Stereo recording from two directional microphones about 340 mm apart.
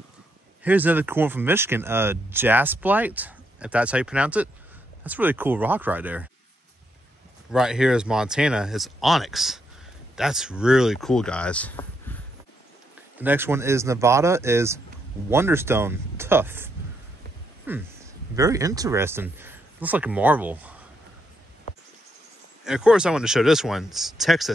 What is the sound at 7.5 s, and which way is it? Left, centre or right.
Speech, centre.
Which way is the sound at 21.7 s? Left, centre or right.
Left.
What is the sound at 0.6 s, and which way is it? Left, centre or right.
Speech, centre.